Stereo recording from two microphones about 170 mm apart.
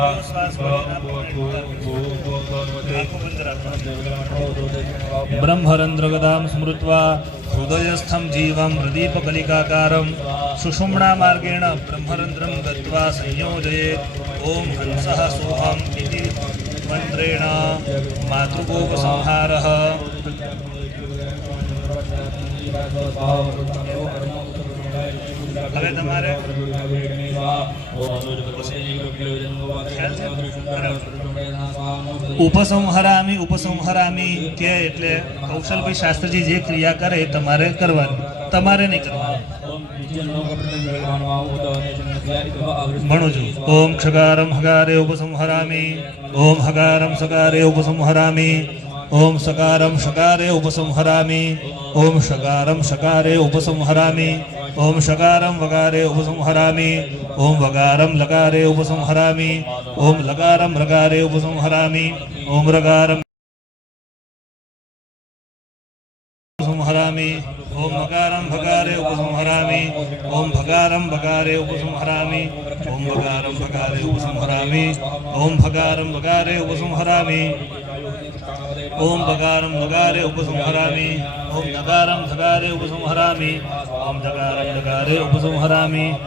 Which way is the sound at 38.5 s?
80° right.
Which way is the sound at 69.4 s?
70° right (ahead or behind).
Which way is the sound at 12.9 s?
65° right (ahead or behind).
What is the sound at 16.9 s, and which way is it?
Mantra, 65° right (ahead or behind).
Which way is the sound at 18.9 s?
70° right (ahead or behind).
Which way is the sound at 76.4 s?
80° right.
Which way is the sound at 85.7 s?
50° right (ahead or behind).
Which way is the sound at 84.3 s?
55° right (ahead or behind).